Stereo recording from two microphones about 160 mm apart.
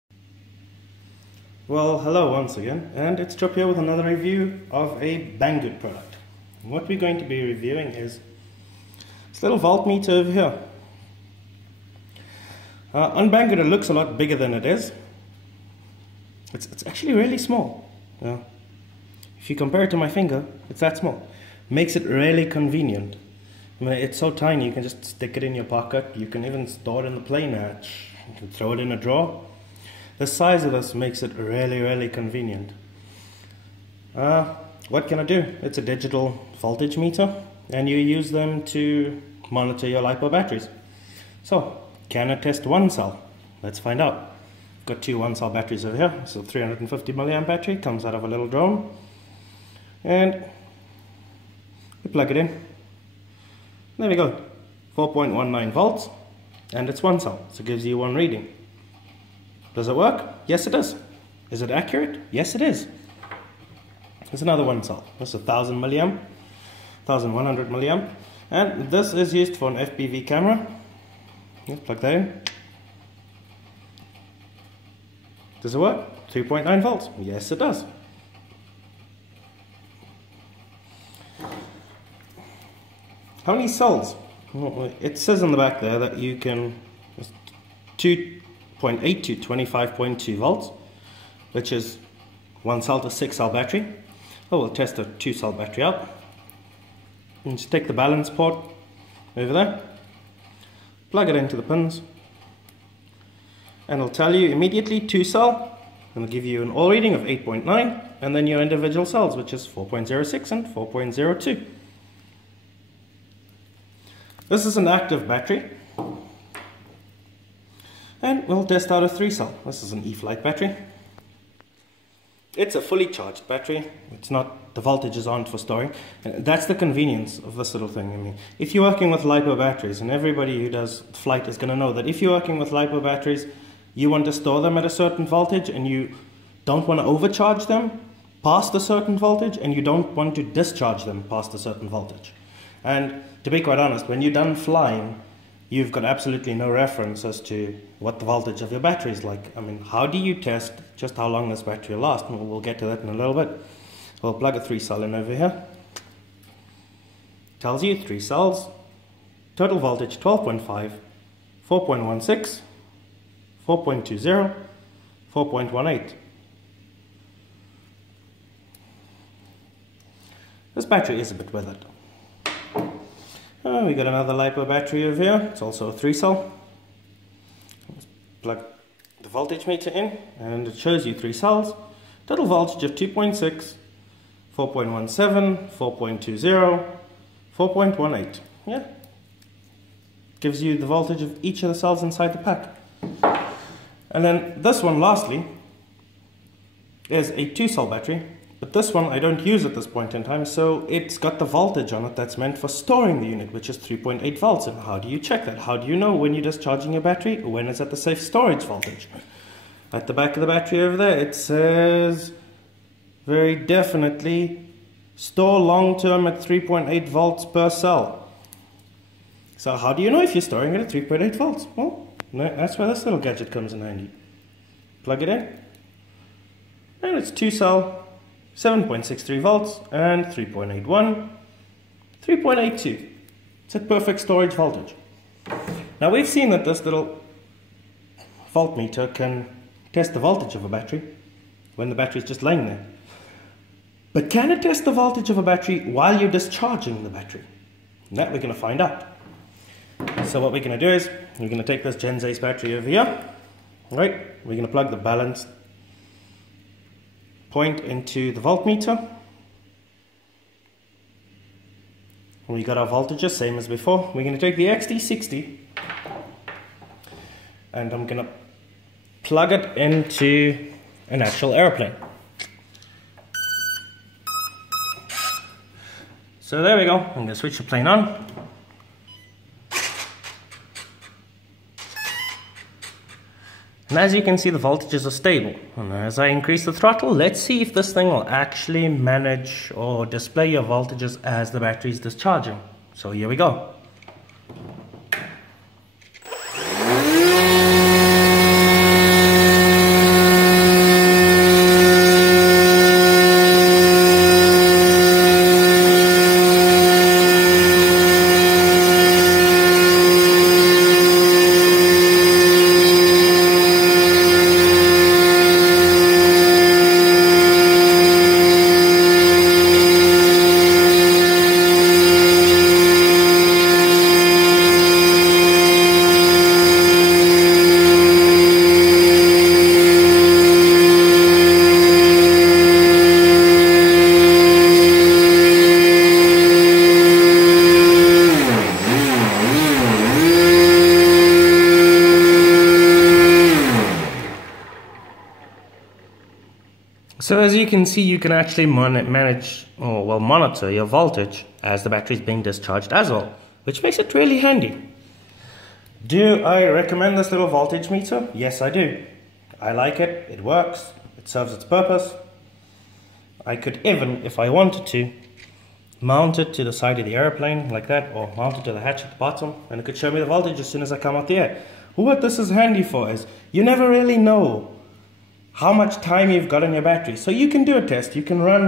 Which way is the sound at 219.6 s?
45° left (ahead or behind).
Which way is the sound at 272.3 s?
25° left (ahead or behind).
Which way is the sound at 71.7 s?
50° left (ahead or behind).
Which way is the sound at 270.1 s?
55° left (ahead or behind).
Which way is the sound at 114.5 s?
35° left (ahead or behind).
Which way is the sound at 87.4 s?
40° left (ahead or behind).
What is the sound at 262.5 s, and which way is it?
Speech, 35° left (ahead or behind).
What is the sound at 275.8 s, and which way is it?
Speech, 20° left (ahead or behind).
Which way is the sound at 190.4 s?
35° left (ahead or behind).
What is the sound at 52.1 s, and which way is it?
A man's voice, 45° left (ahead or behind).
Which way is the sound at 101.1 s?
40° left (ahead or behind).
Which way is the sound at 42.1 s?
50° left (ahead or behind).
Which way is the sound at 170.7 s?
35° left (ahead or behind).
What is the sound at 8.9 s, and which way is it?
Speech, 45° left (ahead or behind).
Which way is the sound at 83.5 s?
40° left (ahead or behind).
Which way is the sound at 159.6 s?
30° left (ahead or behind).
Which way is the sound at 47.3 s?
45° left (ahead or behind).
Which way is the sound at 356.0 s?
20° left (ahead or behind).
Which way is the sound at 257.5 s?
35° left (ahead or behind).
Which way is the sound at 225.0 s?
40° left (ahead or behind).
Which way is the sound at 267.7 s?
45° left (ahead or behind).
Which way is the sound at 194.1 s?
40° left (ahead or behind).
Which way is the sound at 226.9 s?
30° left (ahead or behind).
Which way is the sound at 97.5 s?
35° left (ahead or behind).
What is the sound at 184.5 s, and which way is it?
Speech, 35° left (ahead or behind).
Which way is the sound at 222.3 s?
45° left (ahead or behind).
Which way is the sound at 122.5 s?
35° left (ahead or behind).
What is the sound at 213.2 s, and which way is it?
A man's voice, 40° left (ahead or behind).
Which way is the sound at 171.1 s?
40° left (ahead or behind).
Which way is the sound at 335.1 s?
25° left (ahead or behind).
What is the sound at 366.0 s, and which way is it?
A man's voice, 30° left (ahead or behind).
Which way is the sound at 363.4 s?
30° left (ahead or behind).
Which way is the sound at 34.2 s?
60° left (ahead or behind).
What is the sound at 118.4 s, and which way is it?
Speech, 45° left (ahead or behind).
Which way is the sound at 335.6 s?
5° left (ahead or behind).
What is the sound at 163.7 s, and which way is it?
Speech, 30° left (ahead or behind).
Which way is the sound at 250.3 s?
40° left (ahead or behind).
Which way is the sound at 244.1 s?
35° left (ahead or behind).